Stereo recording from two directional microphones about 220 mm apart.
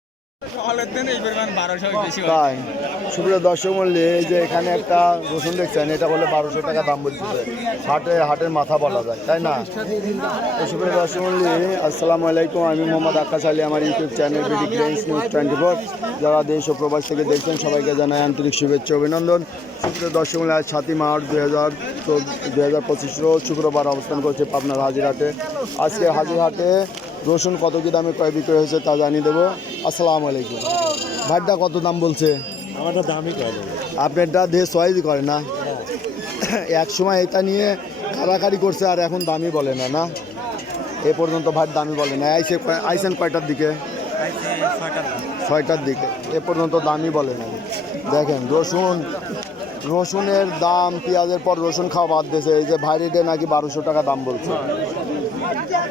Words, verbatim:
তাই সুপ্রিয় দর্শক মূল্যে এই যে এখানে একটা রসুন দেখছেন, এটা বলে বারোশো টাকা দাম বলতেছে, হাটে হাটের মাথা বলা যায়, তাই না? তো সুপ্রিয় দর্শক মূল্যে আসসালামু আলাইকুম, আমি মোহাম্মদ আকাশ আলী, আমার YouTube channel BD গ্রেন্স news twenty four. যারা দেশ ও প্রবাস থেকে দেখছেন সবাইকে জানাই আন্তরিক শুভেচ্ছা অভিনন্দন। সুপ্রিয় দর্শক মূল্যে আজ সাতই মার্চ দুই হাজার দুই হাজার পঁচিশ রোজ শুক্রবার অবস্থান করছে পাবনার হাজিরহাটে। আজকে হাজিরহাটে রসুন কত কী দামে ক্রয় বিক্রয় হয়েছে তা জানিয়ে দেবো। আসসালামু আলাইকুম। ভাইটা কত দাম বলছে? আমারটা দামই করে, আপনারটা দেশ সয়েজই করে না। এক সময় এটা নিয়ে কারাকারি করছে আর এখন দামই বলে না, না এ পর্যন্ত ভাই দামই বলে না। আইসে আইসেন কয়টার দিকে? ছয়টার দিকে, এ পর্যন্ত দামই বলে না। দেখেন রসুন, রসুনের দাম পেঁয়াজের পর রসুন খাওয়া বাদ দিয়েছে। এই যে ভাইরিডে নাকি বারোশো টাকা দাম বলছে।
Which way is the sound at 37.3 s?
15° left (ahead or behind).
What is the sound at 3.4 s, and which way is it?
Speech, 10° left (ahead or behind).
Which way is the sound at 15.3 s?
10° left (ahead or behind).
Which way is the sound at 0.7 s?
50° left (ahead or behind).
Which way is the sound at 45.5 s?
15° left (ahead or behind).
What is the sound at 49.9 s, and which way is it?
A man's voice, 15° left (ahead or behind).